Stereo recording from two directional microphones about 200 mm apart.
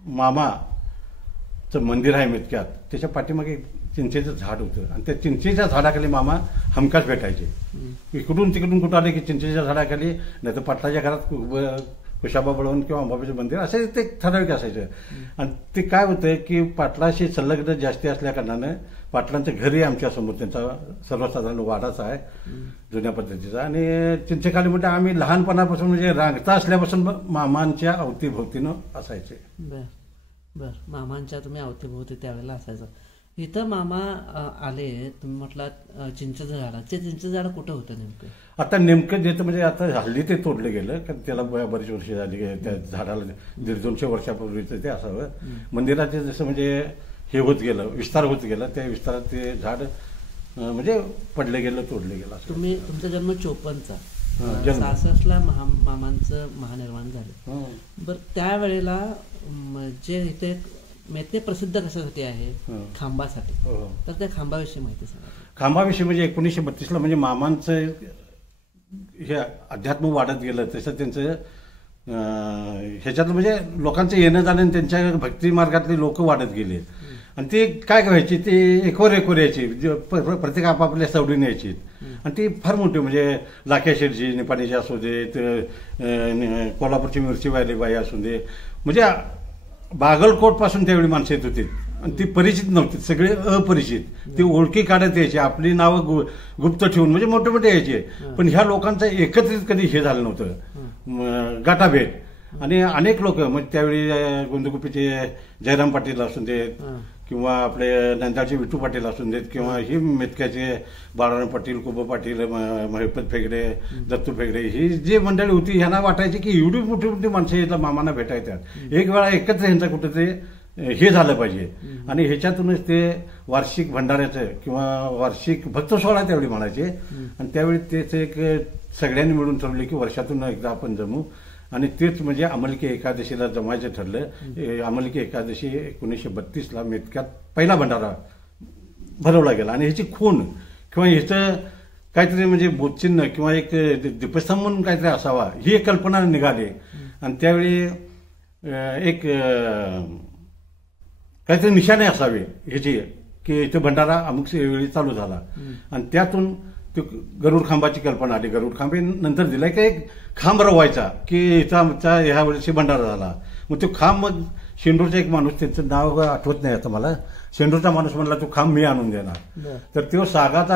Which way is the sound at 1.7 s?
5° left (ahead or behind).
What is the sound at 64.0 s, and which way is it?
Speech, 30° left (ahead or behind).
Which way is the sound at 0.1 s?
5° left (ahead or behind).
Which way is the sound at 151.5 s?
5° left (ahead or behind).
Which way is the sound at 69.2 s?
Centre (ahead or behind).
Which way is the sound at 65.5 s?
5° left (ahead or behind).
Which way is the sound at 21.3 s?
10° left (ahead or behind).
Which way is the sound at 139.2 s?
5° left (ahead or behind).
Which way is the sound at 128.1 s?
10° left (ahead or behind).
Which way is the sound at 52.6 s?
30° left (ahead or behind).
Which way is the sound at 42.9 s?
10° left (ahead or behind).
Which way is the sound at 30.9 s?
30° left (ahead or behind).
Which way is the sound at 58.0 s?
30° left (ahead or behind).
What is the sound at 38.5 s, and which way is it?
Speech, 10° left (ahead or behind).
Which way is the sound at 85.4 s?
5° left (ahead or behind).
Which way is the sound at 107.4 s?
5° left (ahead or behind).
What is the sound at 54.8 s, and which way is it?
Speech, 30° left (ahead or behind).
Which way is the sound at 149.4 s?
5° left (ahead or behind).